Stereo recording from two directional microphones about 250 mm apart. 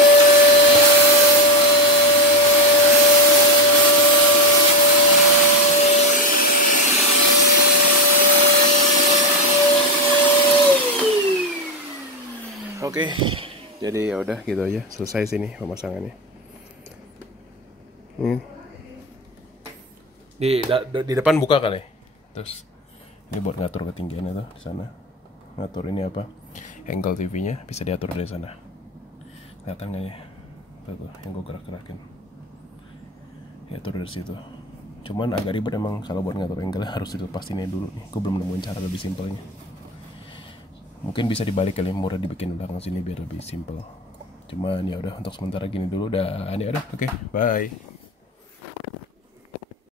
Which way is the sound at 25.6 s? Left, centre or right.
Centre.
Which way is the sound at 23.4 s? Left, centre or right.
Left.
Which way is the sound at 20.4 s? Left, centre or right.
Right.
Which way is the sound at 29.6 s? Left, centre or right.
Left.